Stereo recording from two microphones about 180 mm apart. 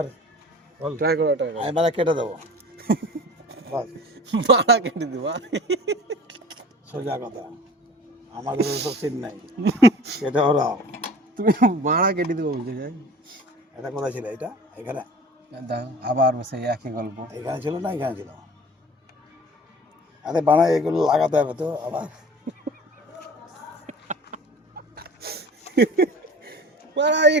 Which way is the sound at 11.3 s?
50° right (ahead or behind).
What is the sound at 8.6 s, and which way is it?
Speech, 65° right (ahead or behind).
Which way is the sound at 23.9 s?
40° right (ahead or behind).